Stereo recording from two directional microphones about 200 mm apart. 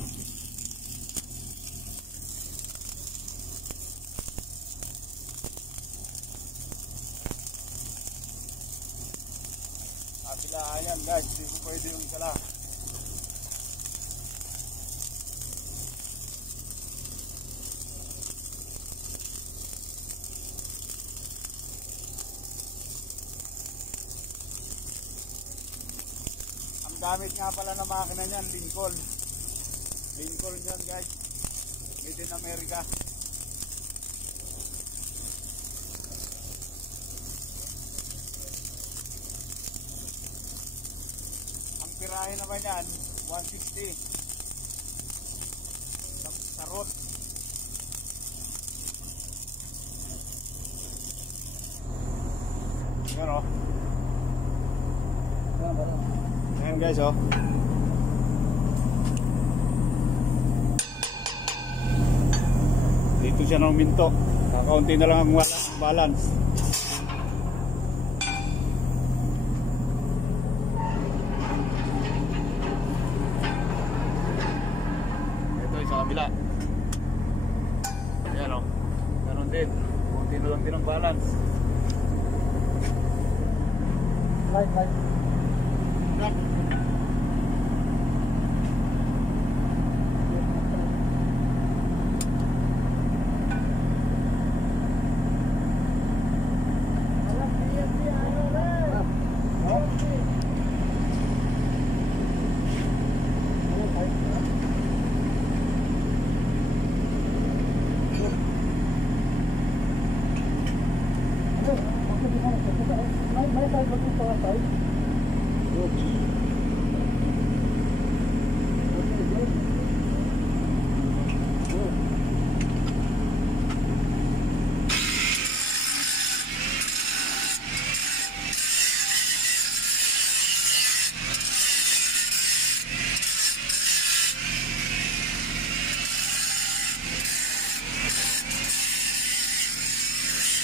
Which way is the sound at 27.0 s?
15° left (ahead or behind).